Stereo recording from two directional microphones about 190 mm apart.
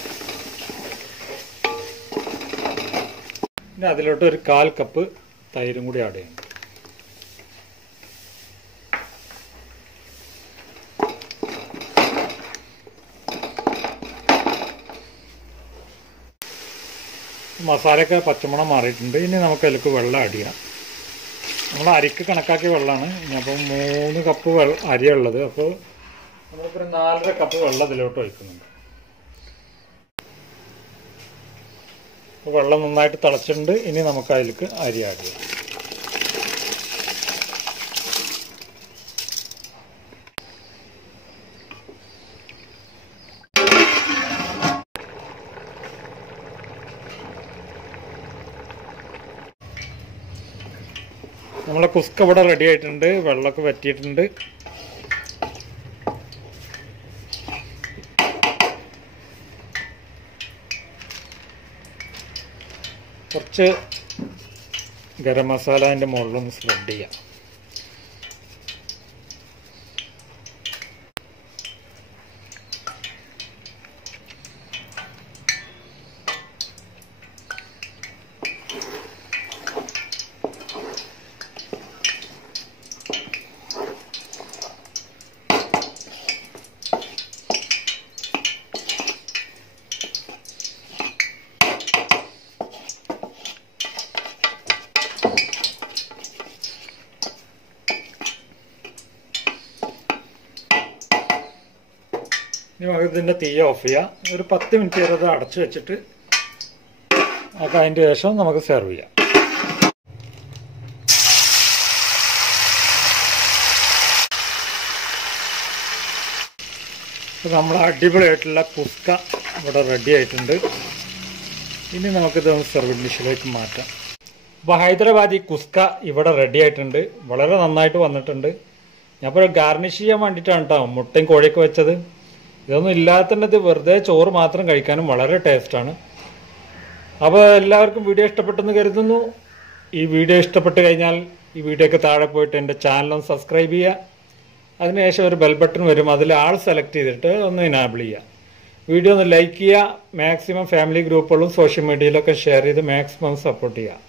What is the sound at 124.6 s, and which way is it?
A man's voice, 35° right (ahead or behind).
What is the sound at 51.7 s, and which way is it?
Speech, 50° right (ahead or behind).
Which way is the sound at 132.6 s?
30° right (ahead or behind).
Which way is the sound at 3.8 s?
50° right (ahead or behind).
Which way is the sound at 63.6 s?
40° right (ahead or behind).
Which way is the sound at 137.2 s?
35° right (ahead or behind).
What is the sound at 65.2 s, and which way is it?
Speech, 50° right (ahead or behind).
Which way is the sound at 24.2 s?
40° right (ahead or behind).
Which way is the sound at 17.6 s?
40° right (ahead or behind).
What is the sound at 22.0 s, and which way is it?
Speech, 40° right (ahead or behind).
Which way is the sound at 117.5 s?
50° right (ahead or behind).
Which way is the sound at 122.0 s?
50° right (ahead or behind).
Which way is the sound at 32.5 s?
45° right (ahead or behind).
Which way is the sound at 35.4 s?
Centre (ahead or behind).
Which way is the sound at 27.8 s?
55° right (ahead or behind).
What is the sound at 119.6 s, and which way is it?
Speech, 55° right (ahead or behind).